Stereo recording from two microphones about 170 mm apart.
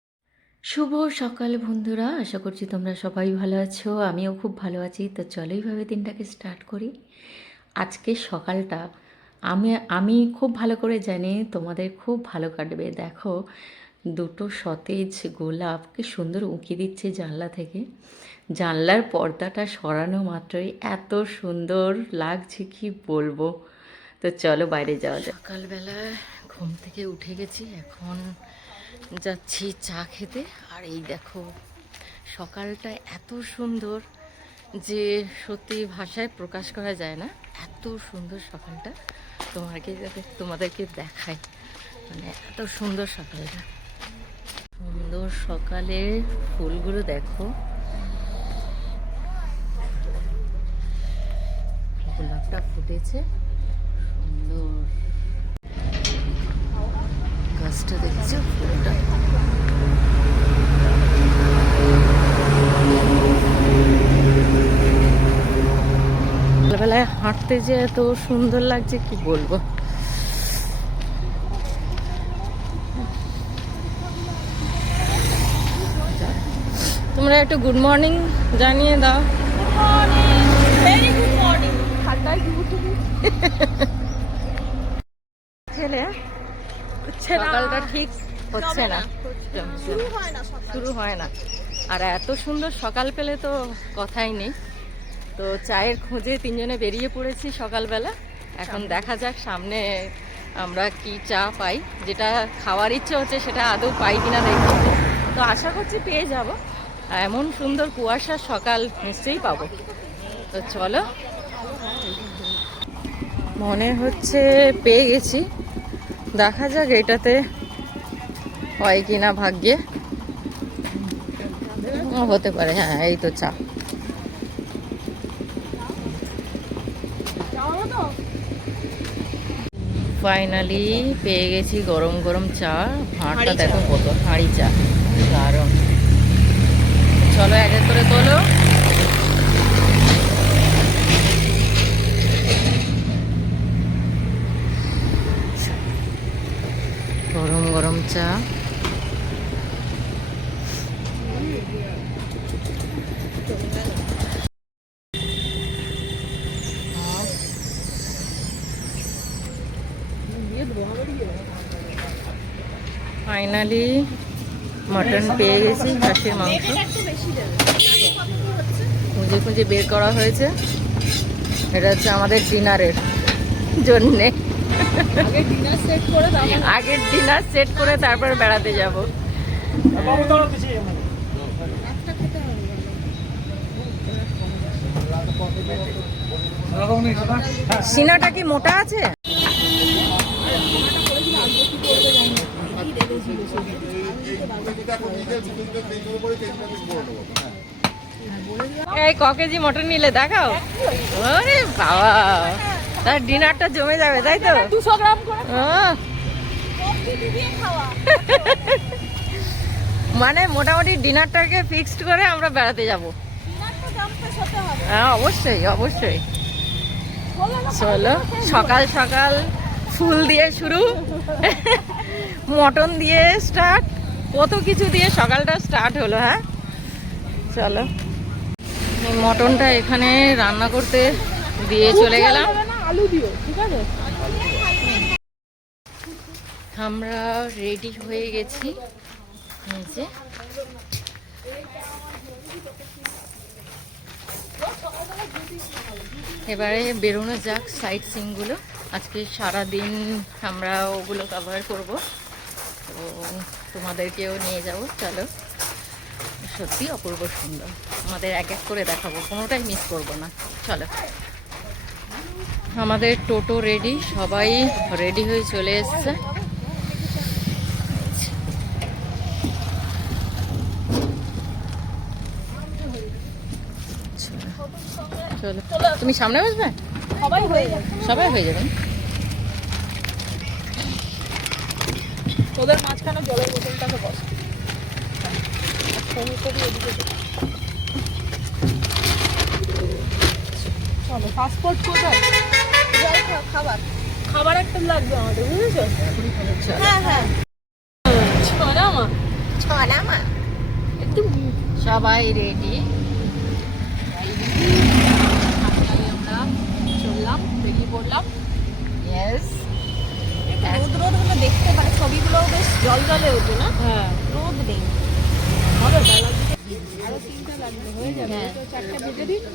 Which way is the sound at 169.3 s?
10° right (ahead or behind).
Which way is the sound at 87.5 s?
10° left (ahead or behind).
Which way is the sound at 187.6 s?
20° right (ahead or behind).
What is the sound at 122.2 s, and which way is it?
Speech, 25° right (ahead or behind).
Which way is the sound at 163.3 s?
10° right (ahead or behind).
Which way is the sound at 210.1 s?
15° right (ahead or behind).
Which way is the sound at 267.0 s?
Centre (ahead or behind).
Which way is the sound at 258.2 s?
5° right (ahead or behind).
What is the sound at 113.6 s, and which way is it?
Speech, 20° right (ahead or behind).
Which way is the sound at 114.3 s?
20° right (ahead or behind).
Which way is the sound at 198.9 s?
10° left (ahead or behind).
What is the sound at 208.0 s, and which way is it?
Vehicle, 10° right (ahead or behind).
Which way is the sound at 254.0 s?
Centre (ahead or behind).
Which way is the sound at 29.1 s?
5° right (ahead or behind).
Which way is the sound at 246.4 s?
Centre (ahead or behind).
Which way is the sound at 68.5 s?
10° right (ahead or behind).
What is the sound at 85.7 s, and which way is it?
Speech, 15° left (ahead or behind).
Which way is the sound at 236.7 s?
Centre (ahead or behind).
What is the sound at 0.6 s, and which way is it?
Speech, centre (ahead or behind).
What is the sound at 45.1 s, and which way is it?
Speech, centre (ahead or behind).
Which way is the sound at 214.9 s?
10° right (ahead or behind).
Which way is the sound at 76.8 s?
25° right (ahead or behind).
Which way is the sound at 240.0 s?
5° right (ahead or behind).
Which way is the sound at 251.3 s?
5° right (ahead or behind).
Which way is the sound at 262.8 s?
10° right (ahead or behind).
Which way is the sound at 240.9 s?
25° right (ahead or behind).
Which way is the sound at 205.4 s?
20° right (ahead or behind).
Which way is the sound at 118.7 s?
20° right (ahead or behind).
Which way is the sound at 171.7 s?
15° right (ahead or behind).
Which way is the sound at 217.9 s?
20° right (ahead or behind).